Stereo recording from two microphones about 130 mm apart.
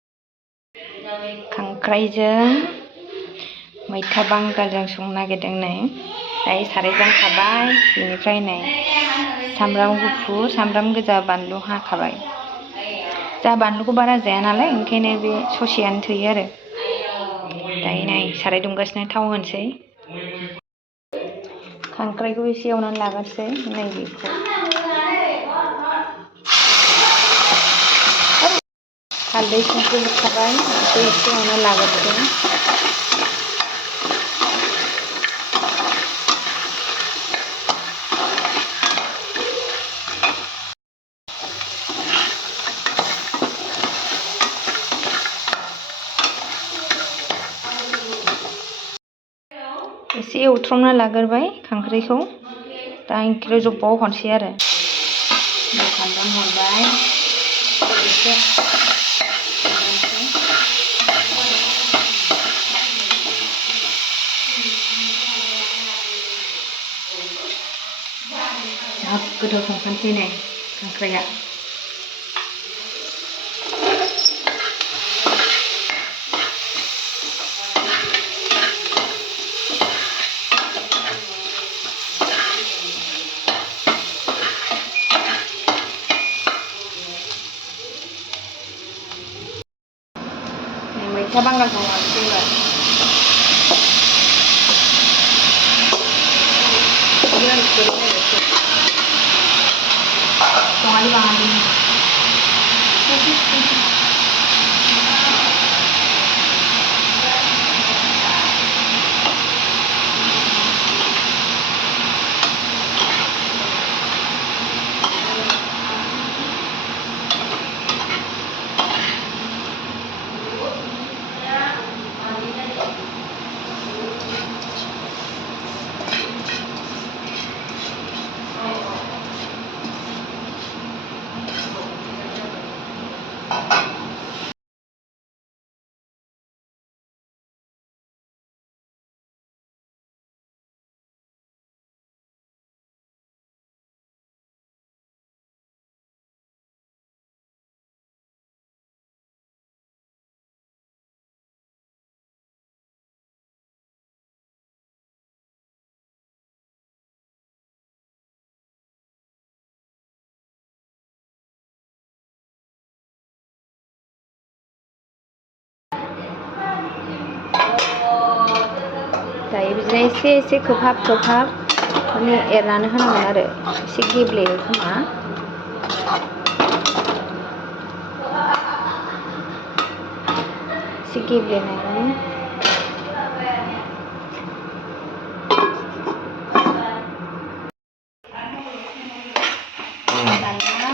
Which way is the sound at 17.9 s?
10° left (ahead or behind).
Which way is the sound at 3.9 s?
Centre (ahead or behind).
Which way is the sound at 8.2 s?
15° left (ahead or behind).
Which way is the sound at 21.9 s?
10° left (ahead or behind).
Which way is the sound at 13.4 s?
10° left (ahead or behind).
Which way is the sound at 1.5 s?
10° left (ahead or behind).